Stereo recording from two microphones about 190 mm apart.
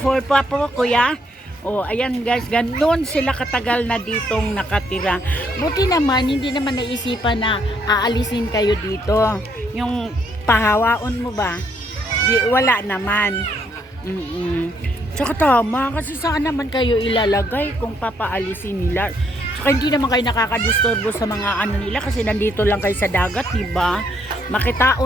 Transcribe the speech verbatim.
For Papa Kuya. Oh, ayan guys, ganoon sila katagal na ditong nakatira. Buti naman, hindi naman naisipan na aalisin kayo dito. Yung pahawaon mo ba? Di, wala naman. Mm-mm. Tsaka tama, kasi saan naman kayo ilalagay kung papaalisin nila? Tsaka hindi naman kayo nakakadisturbo sa mga ano nila kasi nandito lang kayo sa dagat, diba? Makitao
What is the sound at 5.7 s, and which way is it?
Speech, 20° left (ahead or behind).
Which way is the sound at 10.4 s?
15° left (ahead or behind).